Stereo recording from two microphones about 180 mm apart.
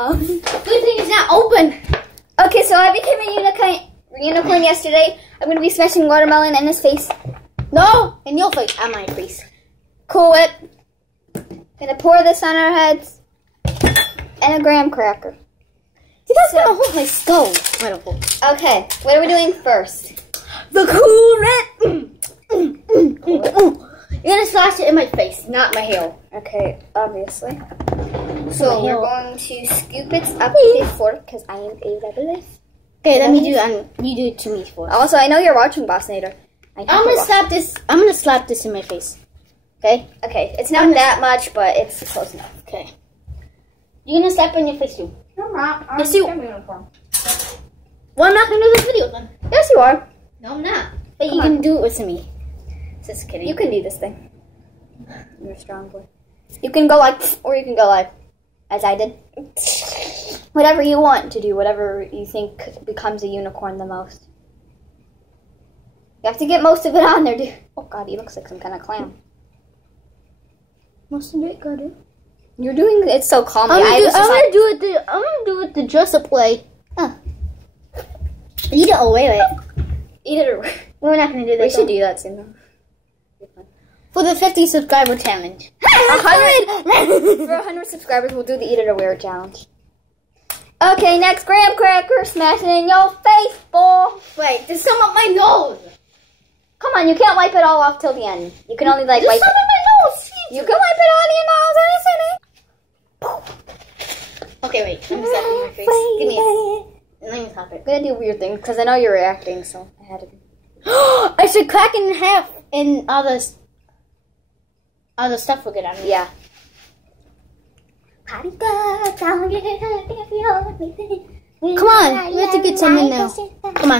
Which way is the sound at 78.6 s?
15° right (ahead or behind).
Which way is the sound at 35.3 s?
10° left (ahead or behind).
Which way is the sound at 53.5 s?
5° left (ahead or behind).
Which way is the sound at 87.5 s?
5° left (ahead or behind).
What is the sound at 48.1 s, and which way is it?
A woman's voice, 5° right (ahead or behind).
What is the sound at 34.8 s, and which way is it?
A woman's voice, 25° right (ahead or behind).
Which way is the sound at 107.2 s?
15° right (ahead or behind).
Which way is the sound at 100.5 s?
5° left (ahead or behind).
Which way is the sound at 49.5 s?
10° left (ahead or behind).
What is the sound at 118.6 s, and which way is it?
A child's voice, 15° left (ahead or behind).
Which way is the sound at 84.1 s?
15° right (ahead or behind).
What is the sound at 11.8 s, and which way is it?
A woman's voice, 30° left (ahead or behind).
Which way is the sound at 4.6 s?
30° left (ahead or behind).